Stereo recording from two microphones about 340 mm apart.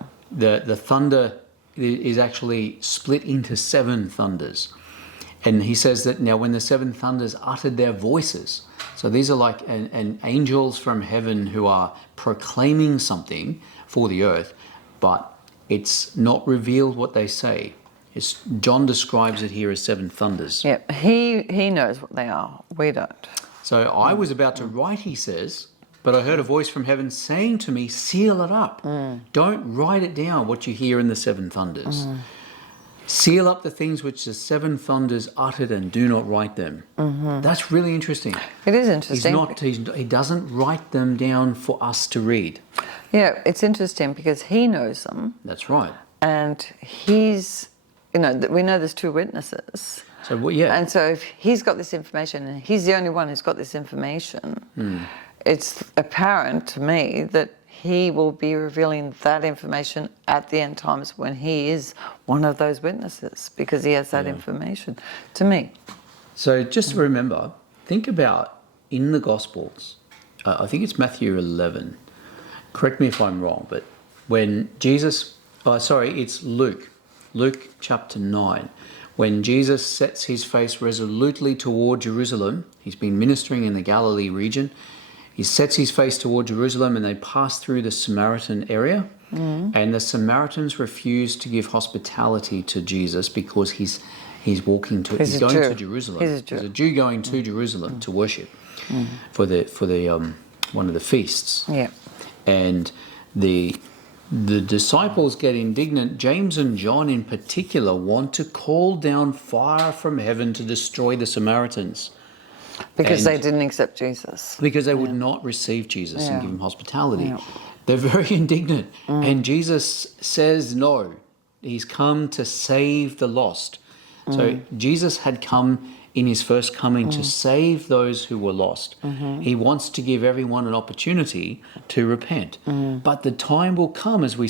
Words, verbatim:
the, the thunder is actually split into seven thunders. And he says that now when the seven thunders uttered their voices, so these are like an, an angels from heaven who are proclaiming something for the earth, but it's not revealed what they say. It's, John describes it here as seven thunders. Yeah, he, he knows what they are. We don't. So I was about to write, he says, but I heard a voice from heaven saying to me, seal it up. Mm. Don't write it down, what you hear in the seven thunders. Mm. Seal up the things which the seven thunders uttered and do not write them. Mm-hmm. That's really interesting. It is interesting. He's not, he's, he doesn't write them down for us to read. Yeah, it's interesting because he knows them. That's right. And he's, you know, we know there's two witnesses. So, well, yeah. And so if he's got this information and he's the only one who's got this information, mm. it's apparent to me that he will be revealing that information at the end times when he is one of those witnesses, because he has that yeah. information to me. So just remember, think about in the Gospels, uh, I think it's Matthew eleven, correct me if I'm wrong, but when Jesus, oh, sorry, it's Luke, Luke chapter nine, when Jesus sets his face resolutely toward Jerusalem, he's been ministering in the Galilee region, he sets his face toward Jerusalem and they pass through the Samaritan area. Mm. And the Samaritans refuse to give hospitality to Jesus because he's he's walking to he's, he's going Jew. to Jerusalem. He's a Jew, he's a Jew going to mm. Jerusalem mm. to worship mm. for the for the um, one of the feasts. Yeah. And the the disciples get indignant. James and John in particular want to call down fire from heaven to destroy the Samaritans. Because and they didn't accept Jesus. Because they yeah. would not receive Jesus yeah. and give him hospitality. Yeah. They're very indignant. Mm. And Jesus says no. He's come to save the lost. Mm. So Jesus had come in his first coming mm. to save those who were lost. Mm-hmm. He wants to give everyone an opportunity to repent. Mm. But the time will come, as we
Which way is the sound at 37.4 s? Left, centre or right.
Left.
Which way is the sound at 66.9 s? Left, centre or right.
Left.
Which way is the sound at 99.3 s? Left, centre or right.
Left.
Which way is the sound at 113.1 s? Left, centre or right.
Right.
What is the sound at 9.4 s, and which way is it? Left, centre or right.
Speech, left.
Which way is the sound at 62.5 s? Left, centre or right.
Right.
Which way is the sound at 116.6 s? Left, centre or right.
Left.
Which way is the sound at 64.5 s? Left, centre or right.
Right.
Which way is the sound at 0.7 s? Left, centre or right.
Left.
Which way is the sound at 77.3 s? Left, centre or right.
Left.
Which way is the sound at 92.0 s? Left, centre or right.
Left.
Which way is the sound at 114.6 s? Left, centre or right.
Left.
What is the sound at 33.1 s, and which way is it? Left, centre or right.
Speech, left.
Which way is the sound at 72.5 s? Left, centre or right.
Left.